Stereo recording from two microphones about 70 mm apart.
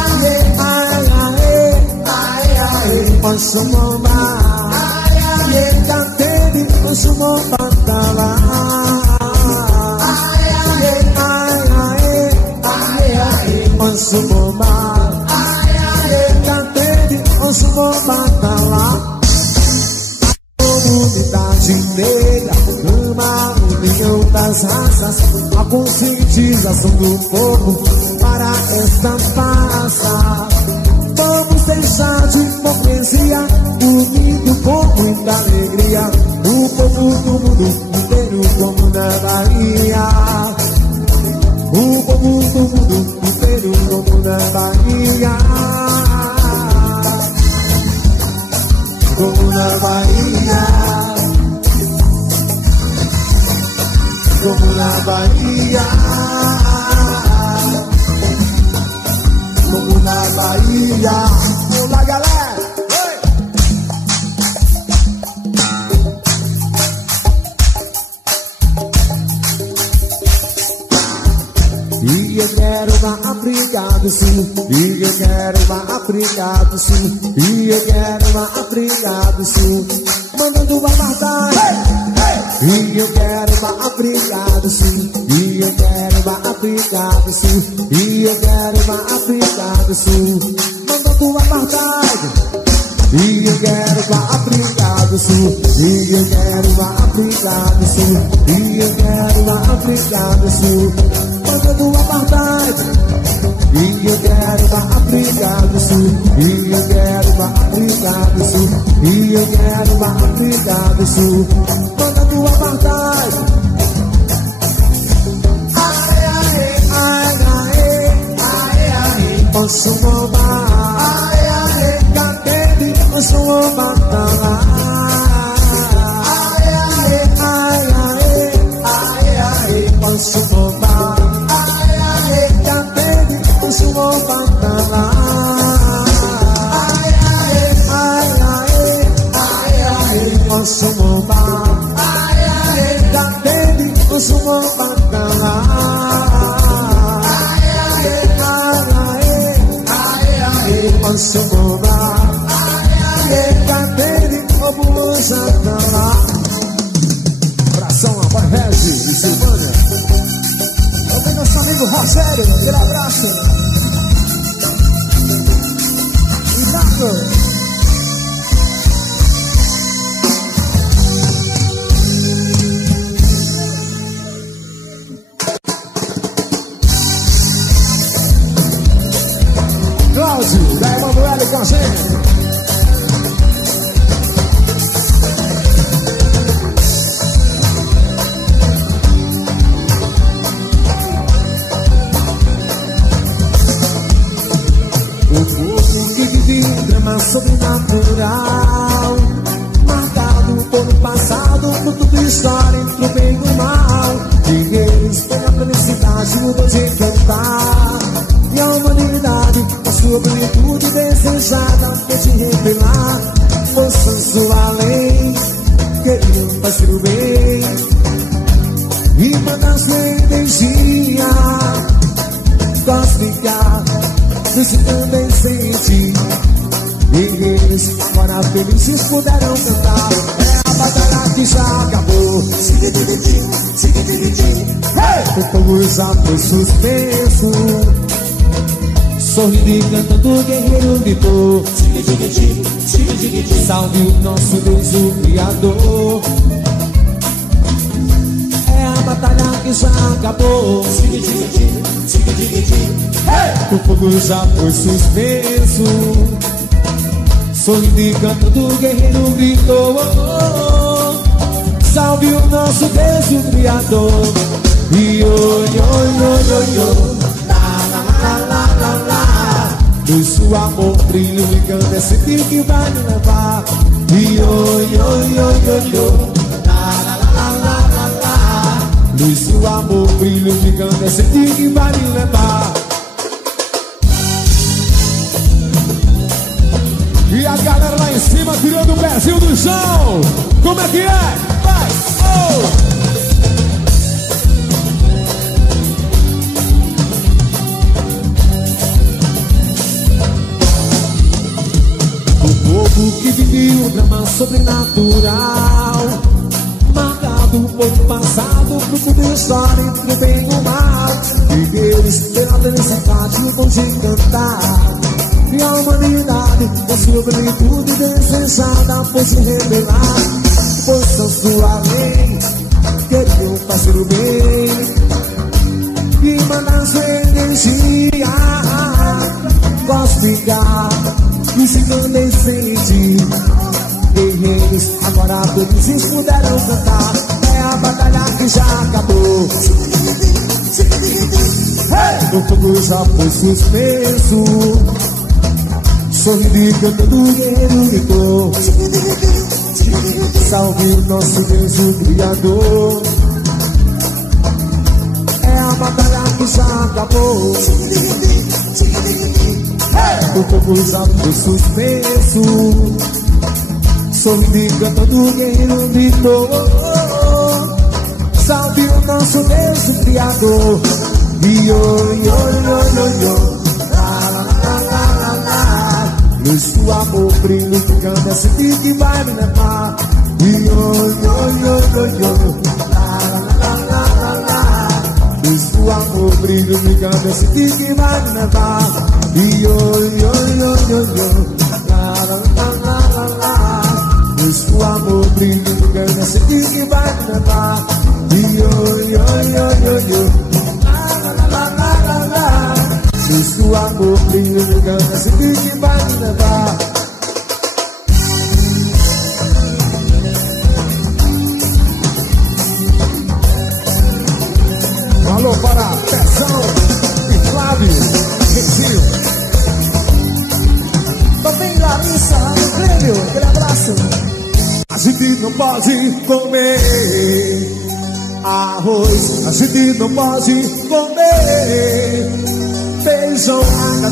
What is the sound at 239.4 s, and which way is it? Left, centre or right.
Music, right.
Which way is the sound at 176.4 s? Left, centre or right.
Right.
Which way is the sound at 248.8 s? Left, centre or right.
Right.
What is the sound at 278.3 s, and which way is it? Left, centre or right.
Music, right.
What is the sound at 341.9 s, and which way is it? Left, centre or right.
Music, right.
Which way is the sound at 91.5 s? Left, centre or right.
Right.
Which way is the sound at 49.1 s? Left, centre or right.
Right.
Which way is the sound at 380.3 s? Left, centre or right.
Right.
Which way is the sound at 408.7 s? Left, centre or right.
Right.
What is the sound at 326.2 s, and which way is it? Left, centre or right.
Music, right.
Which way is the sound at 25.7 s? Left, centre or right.
Right.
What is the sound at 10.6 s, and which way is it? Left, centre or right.
Music, right.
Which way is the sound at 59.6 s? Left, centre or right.
Right.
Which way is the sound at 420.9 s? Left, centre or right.
Right.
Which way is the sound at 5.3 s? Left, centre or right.
Right.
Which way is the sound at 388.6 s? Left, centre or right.
Right.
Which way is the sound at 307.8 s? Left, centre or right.
Right.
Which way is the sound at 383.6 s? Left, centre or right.
Right.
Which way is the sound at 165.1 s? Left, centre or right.
Right.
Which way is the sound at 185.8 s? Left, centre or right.
Right.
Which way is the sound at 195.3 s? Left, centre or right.
Right.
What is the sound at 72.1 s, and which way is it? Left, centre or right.
Music, right.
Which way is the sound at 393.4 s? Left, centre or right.
Right.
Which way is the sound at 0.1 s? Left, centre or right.
Right.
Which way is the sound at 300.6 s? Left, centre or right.
Right.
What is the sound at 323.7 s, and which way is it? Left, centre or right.
Music, right.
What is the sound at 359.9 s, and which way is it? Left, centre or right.
Music, right.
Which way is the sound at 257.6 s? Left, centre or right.
Right.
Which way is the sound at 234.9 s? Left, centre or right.
Right.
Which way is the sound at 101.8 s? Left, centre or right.
Right.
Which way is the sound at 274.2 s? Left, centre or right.
Right.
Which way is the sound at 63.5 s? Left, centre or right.
Right.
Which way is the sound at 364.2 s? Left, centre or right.
Right.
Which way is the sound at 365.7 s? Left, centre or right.
Right.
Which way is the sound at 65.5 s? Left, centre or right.
Right.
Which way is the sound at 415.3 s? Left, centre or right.
Right.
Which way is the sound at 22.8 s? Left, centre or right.
Right.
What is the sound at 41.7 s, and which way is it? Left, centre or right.
Music, right.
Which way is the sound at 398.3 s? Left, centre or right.
Right.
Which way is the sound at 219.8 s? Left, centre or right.
Right.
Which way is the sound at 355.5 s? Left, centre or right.
Right.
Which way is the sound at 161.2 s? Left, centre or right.
Right.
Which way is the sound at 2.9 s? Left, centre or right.
Right.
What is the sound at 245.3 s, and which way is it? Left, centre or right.
Music, right.